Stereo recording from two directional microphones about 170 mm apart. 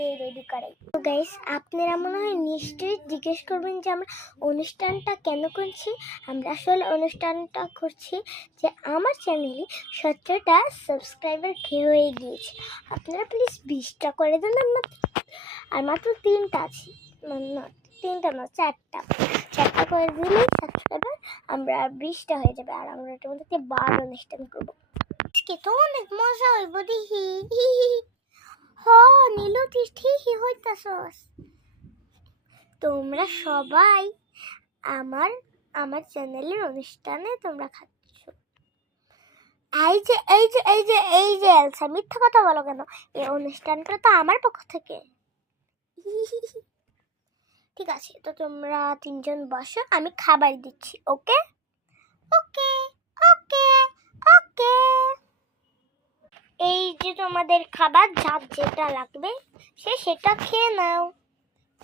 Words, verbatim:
Ready করাই। তো guys, আপনারা মনে হয় নিশ্চয়ই জিজ্ঞেস করবেন যে আমরা অনুষ্ঠানটা কেন করছি। আমরা আসলে অনুষ্ঠানটা করছি যে আমার চ্যানেলে সতেরোটা সাবস্ক্রাইবার খেয়ে হয়ে গিয়েছে। আপনারা প্লিজ বিশটা করে দেন। আমার আর মাত্র তিনটা আছে, তিনটা না চারটা চারটা করে দিলেই সাবস্ক্রাইবার আমরা বিশটা হয়ে যাবে। আর আমরা এটার মধ্যে বার অনুষ্ঠান করবো। আজকে তো অনেক মজা হইব দেখি। হ নীলু, তুই ঠিকই হইতাছস। তোমরা সবাই আমার আমার চ্যানেলের অনুষ্ঠানে তোমরা খাচ্ছ। এই যে এই যে এই যে এই যে এলসা, মিথ্যা কথা বলো কেন? এই অনুষ্ঠানটা তো আমার পক্ষ থেকে। ঠিক আছে, তো তোমরা তিনজন বসো, আমি খাবার দিচ্ছি। ওকে ওকে ওকে ওকে। এই যে তোমাদের খাবার, যার যেটা লাগবে সে সেটা খেয়ে নাও।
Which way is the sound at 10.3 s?
30° left (ahead or behind).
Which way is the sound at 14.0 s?
15° left (ahead or behind).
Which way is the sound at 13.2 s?
45° left (ahead or behind).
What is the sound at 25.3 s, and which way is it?
A child's voice, 30° right (ahead or behind).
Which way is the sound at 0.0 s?
10° left (ahead or behind).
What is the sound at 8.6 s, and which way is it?
A child's voice, 15° left (ahead or behind).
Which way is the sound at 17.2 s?
10° left (ahead or behind).